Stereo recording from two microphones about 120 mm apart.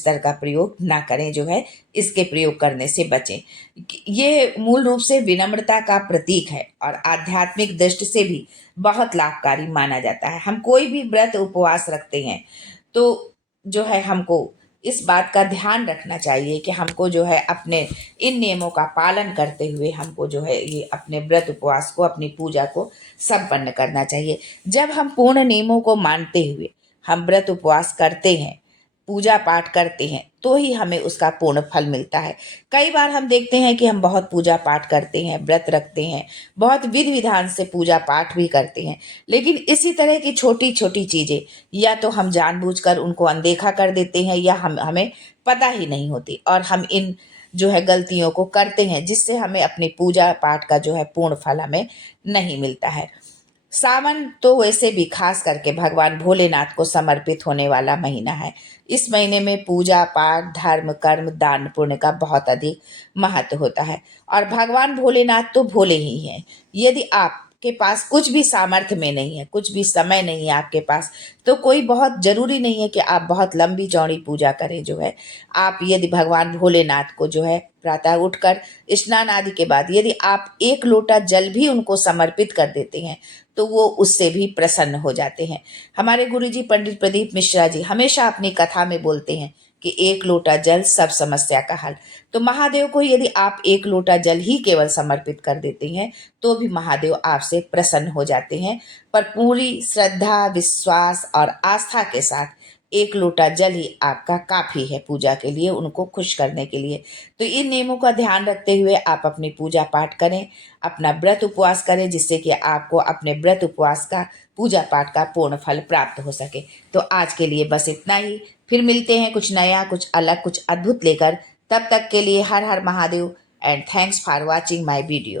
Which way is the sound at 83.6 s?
35° left (ahead or behind).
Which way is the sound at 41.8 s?
35° left (ahead or behind).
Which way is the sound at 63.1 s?
40° left (ahead or behind).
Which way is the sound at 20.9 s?
45° left (ahead or behind).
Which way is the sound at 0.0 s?
40° left (ahead or behind).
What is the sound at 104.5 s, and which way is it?
Speech, 45° left (ahead or behind).